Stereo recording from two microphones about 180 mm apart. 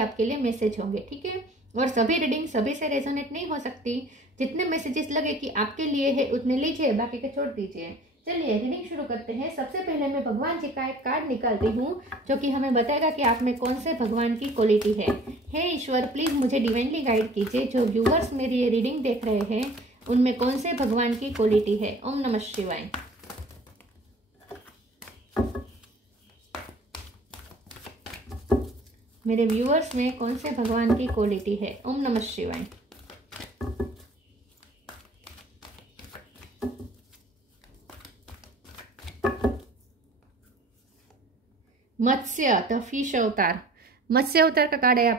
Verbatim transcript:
आपके लिए मैसेज होंगे, ठीक है। और सभी रीडिंग सभी से रेजोनेट नहीं हो सकती, जितने मैसेजेस लगे कि आपके लिए है उतने लीजिए, बाकी के छोड़ दीजिए। चलिए रीडिंग शुरू करते हैं। सबसे पहले मैं भगवान जी का एक कार्ड निकालती हूँ जो कि हमें बताएगा कि आप में कौन से भगवान की क्वालिटी है। हे ईश्वर, प्लीज मुझे डिवाइनली गाइड कीजिए। जो व्यूअर्स मेरी ये रीडिंग देख रहे हैं उनमें कौन से भगवान की क्वालिटी है। ओम नमः शिवाय। मेरे व्यूअर्स में कौन से भगवान की क्वालिटी है। ओम नमः शिवाय। मत्स्य द फिश अवतार, मत्स्य अवतार का कार्ड है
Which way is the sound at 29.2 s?
40° right (ahead or behind).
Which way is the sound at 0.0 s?
40° right (ahead or behind).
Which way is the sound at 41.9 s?
45° right (ahead or behind).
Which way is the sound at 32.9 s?
Centre (ahead or behind).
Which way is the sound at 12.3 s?
40° right (ahead or behind).